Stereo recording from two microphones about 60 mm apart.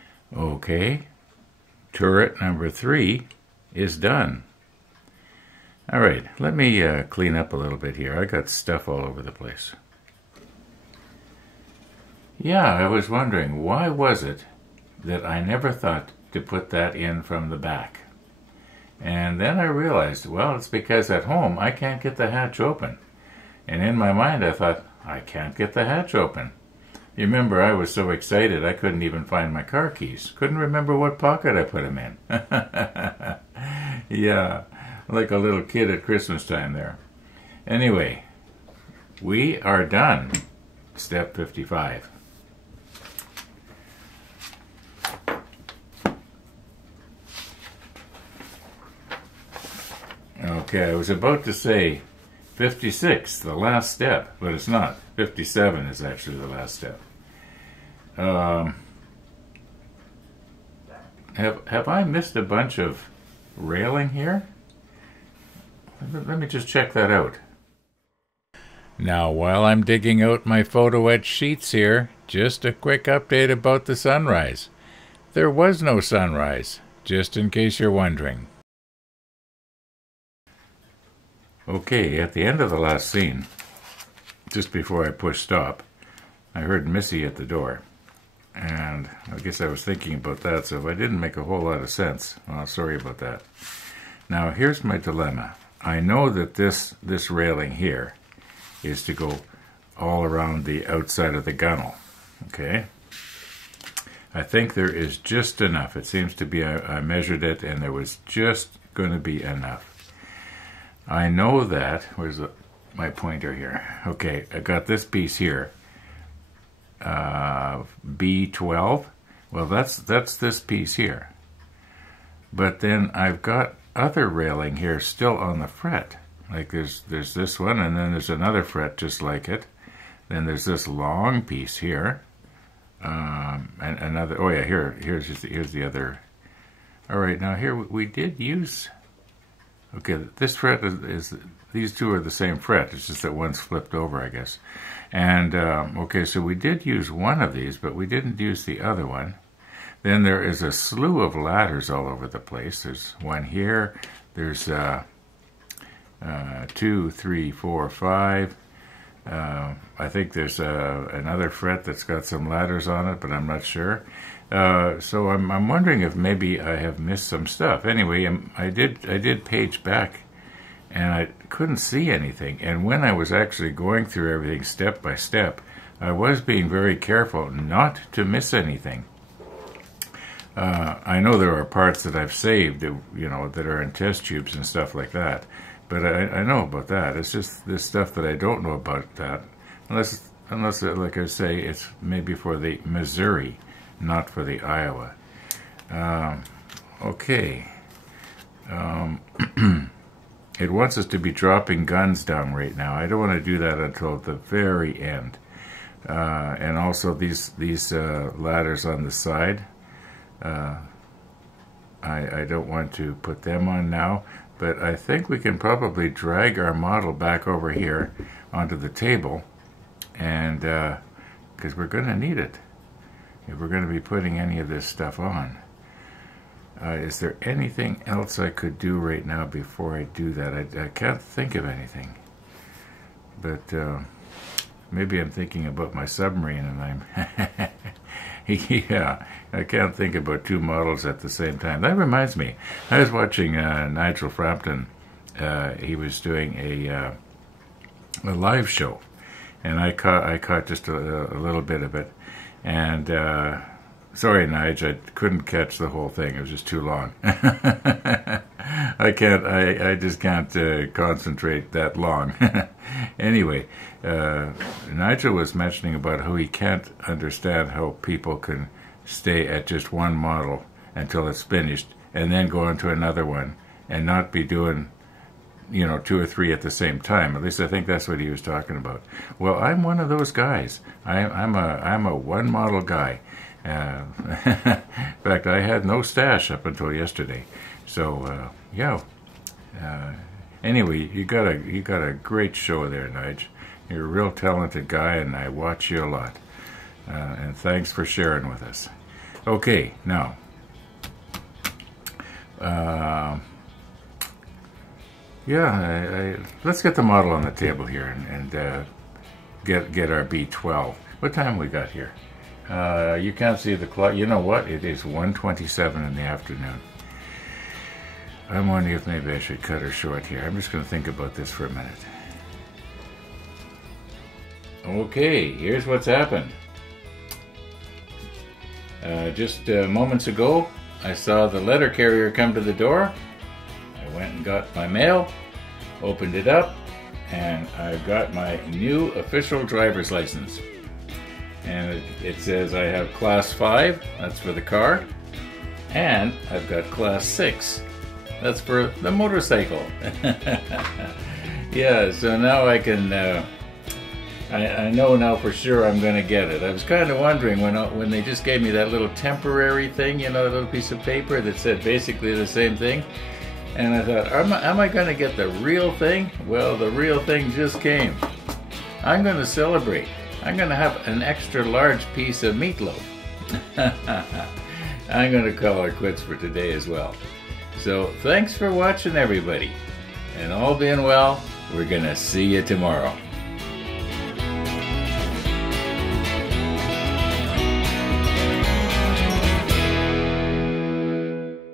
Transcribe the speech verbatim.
Okay, turret number three is done. All right, let me uh, clean up a little bit here. I got stuff all over the place. Yeah, I was wondering, why was it that I never thought to put that in from the back? And then I realized, well, it's because at home I can't get the hatch open. And in my mind I thought, I can't get the hatch open. You remember, I was so excited I couldn't even find my car keys. Couldn't remember what pocket I put them in. Yeah, like a little kid at Christmas time there. Anyway, we are done. Step fifty-five. Okay, I was about to say fifty-six, the last step, but it's not. fifty-seven is actually the last step. Um, have, have I missed a bunch of railing here? Let me just check that out. Now, while I'm digging out my photo etch sheets here, just a quick update about the sunrise. There was no sunrise, just in case you're wondering. Okay, at the end of the last scene, just before I pushed stop, I heard Missy at the door. And I guess I was thinking about that, so if I didn't make a whole lot of sense, well, sorry about that. Now, here's my dilemma. I know that this, this railing here is to go all around the outside of the gunnel, okay? I think there is just enough. It seems to be, I, I measured it, and there was just going to be enough. I know that, where's the, my pointer here? Okay, I got this piece here, uh, B twelve. Well, that's, that's this piece here. But then I've got other railing here still on the fret. Like there's, there's this one, and then there's another fret just like it. Then there's this long piece here. Um, and another, oh yeah, here, here's, just, here's the other. All right, now here we, we did use... Okay, this fret is, is, these two are the same fret, it's just that one's flipped over, I guess. And, um, okay, so we did use one of these, but we didn't use the other one. Then there is a slew of ladders all over the place. There's one here, there's uh, uh, two, three, four, five. Uh, I think there's uh, another fret that's got some ladders on it, but I'm not sure. Uh, so I'm, I'm wondering if maybe I have missed some stuff. Anyway, um, I did I did page back, and I couldn't see anything. And when I was actually going through everything step by step, I was being very careful not to miss anything. Uh, I know there are parts that I've saved, that, you know, that are in test tubes and stuff like that. But I, I know about that. It's just this stuff that I don't know about that, unless unless like I say, it's maybe for the Missouri, not for the Iowa. Um, okay. Um, it wants us to be dropping guns down right now. I don't want to do that until the very end. Uh, and also these these uh, ladders on the side. Uh, I, I don't want to put them on now, but I think we can probably drag our model back over here onto the table, and because uh, we're going to need it if we're going to be putting any of this stuff on. Uh, is there anything else I could do right now before I do that? I, I can't think of anything. But uh, maybe I'm thinking about my submarine and I'm... yeah, I can't think about two models at the same time. That reminds me, I was watching uh, Nigel Frampton. Uh, he was doing a, uh, a live show, and I caught, I caught just a, a little bit of it. And... Uh, Sorry, Nigel, I couldn't catch the whole thing. It was just too long. I can't, I, I just can't uh, concentrate that long. Anyway, uh, Nigel was mentioning about how he can't understand how people can stay at just one model until it's finished and then go on to another one and not be doing, you know, two or three at the same time. At least I think that's what he was talking about. Well, I'm one of those guys. I, I'm a, I'm a one model guy. Uh, in fact, I had no stash up until yesterday. So, uh, yeah. Uh, anyway, you got a you got a great show there, Nige. You're a real talented guy, and I watch you a lot. Uh, and thanks for sharing with us. Okay, now. Uh, yeah, I, I, let's get the model on the table here and, and uh, get get our B twelve. What time we got here? Uh, you can't see the clock. You know what? It is one twenty-seven in the afternoon. I'm wondering if maybe I should cut her short here. I'm just going to think about this for a minute. Okay, here's what's happened. Uh, just uh, moments ago, I saw the letter carrier come to the door. I went and got my mail, opened it up, and I got my new official driver's license. And it, it says I have class five, that's for the car, and I've got class six, that's for the motorcycle. Yeah, so now I can, uh, I, I know now for sure I'm going to get it. I was kind of wondering when, when they just gave me that little temporary thing, you know, a little piece of paper that said basically the same thing. And I thought, am I, am I going to get the real thing? Well, the real thing just came. I'm going to celebrate. I'm going to have an extra large piece of meatloaf. I'm going to call it quits for today as well. So thanks for watching, everybody. And all being well, we're going to see you tomorrow.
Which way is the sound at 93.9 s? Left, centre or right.
Right.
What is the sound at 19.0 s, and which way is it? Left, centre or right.
Speech, right.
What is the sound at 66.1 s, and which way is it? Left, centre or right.
Speech, right.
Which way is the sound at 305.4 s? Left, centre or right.
Right.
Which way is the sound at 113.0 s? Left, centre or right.
Right.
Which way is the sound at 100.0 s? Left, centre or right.
Right.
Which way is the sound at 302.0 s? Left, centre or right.
Right.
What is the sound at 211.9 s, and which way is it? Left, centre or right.
Speech, right.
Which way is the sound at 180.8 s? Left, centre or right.
Right.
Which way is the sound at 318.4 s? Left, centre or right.
Right.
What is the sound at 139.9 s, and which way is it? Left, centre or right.
Speech, right.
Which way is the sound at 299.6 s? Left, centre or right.
Right.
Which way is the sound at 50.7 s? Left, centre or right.
Right.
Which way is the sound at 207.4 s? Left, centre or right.
Right.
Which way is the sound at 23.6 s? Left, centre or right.
Right.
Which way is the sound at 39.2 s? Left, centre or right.
Right.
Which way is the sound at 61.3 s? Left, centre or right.
Right.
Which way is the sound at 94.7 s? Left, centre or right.
Right.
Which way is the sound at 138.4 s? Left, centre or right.
Right.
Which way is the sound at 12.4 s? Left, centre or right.
Right.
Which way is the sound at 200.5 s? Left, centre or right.
Right.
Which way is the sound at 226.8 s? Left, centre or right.
Right.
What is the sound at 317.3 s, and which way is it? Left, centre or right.
Music, right.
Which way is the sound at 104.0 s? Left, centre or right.
Right.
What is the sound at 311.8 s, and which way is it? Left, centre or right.
Speech, centre.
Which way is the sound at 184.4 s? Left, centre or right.
Right.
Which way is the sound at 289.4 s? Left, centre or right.
Right.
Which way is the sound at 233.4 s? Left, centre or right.
Right.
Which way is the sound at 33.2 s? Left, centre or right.
Right.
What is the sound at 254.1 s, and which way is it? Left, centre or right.
Speech, right.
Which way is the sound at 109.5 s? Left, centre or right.
Right.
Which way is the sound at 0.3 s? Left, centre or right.
Right.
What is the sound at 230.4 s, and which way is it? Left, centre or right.
Speech, right.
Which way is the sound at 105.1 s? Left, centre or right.
Right.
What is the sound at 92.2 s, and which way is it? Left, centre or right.
Speech, right.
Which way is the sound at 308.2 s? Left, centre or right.
Right.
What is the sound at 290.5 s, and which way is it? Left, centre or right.
Speech, right.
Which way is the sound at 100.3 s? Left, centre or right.
Right.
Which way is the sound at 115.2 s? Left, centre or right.
Right.